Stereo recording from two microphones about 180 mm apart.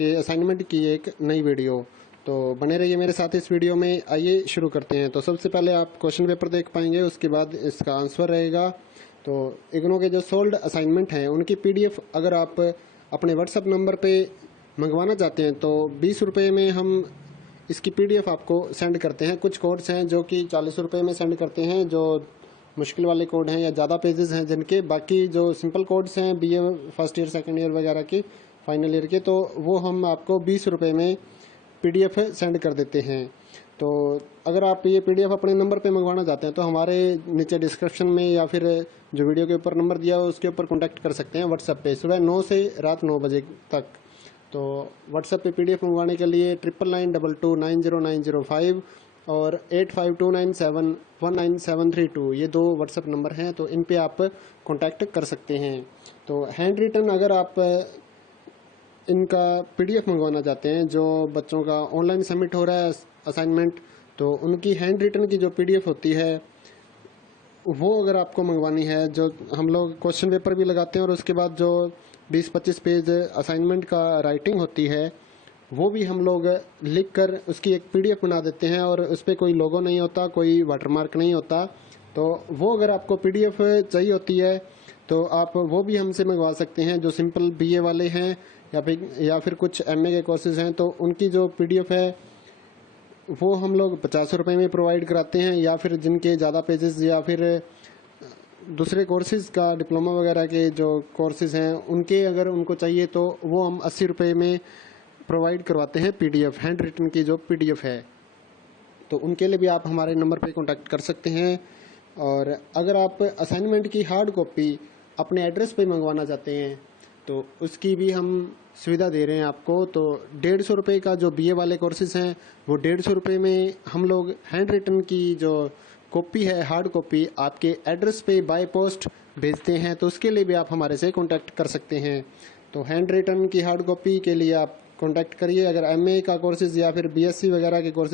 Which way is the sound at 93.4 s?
45° left (ahead or behind).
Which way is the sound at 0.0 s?
45° left (ahead or behind).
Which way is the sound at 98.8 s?
55° left (ahead or behind).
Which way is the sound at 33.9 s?
25° left (ahead or behind).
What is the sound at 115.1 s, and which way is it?
Speech, 50° left (ahead or behind).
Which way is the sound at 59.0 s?
55° left (ahead or behind).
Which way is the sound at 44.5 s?
30° left (ahead or behind).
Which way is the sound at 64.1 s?
45° left (ahead or behind).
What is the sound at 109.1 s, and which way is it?
A man's voice, 45° left (ahead or behind).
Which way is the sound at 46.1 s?
40° left (ahead or behind).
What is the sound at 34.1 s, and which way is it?
A man's voice, 40° left (ahead or behind).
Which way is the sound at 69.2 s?
55° left (ahead or behind).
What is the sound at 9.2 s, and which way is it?
A man's voice, 40° left (ahead or behind).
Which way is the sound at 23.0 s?
35° left (ahead or behind).